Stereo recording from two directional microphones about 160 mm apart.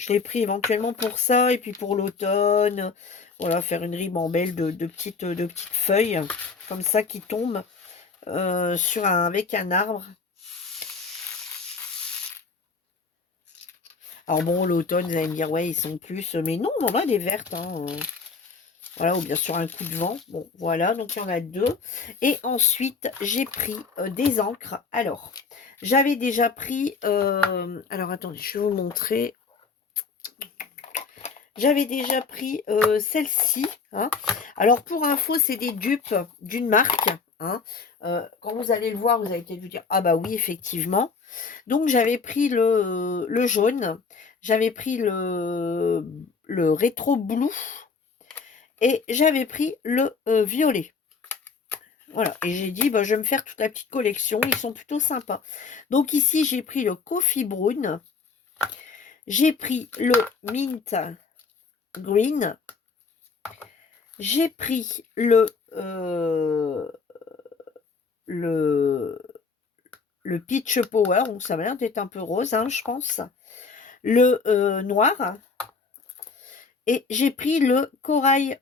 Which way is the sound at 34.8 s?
60° left (ahead or behind).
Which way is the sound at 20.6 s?
55° left (ahead or behind).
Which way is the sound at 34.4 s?
55° left (ahead or behind).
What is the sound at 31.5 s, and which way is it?
Speech, 60° left (ahead or behind).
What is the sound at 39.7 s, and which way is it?
Speech, 70° left (ahead or behind).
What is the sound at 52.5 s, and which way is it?
Speech, 50° left (ahead or behind).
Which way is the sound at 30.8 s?
40° left (ahead or behind).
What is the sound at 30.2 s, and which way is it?
Typing, 60° left (ahead or behind).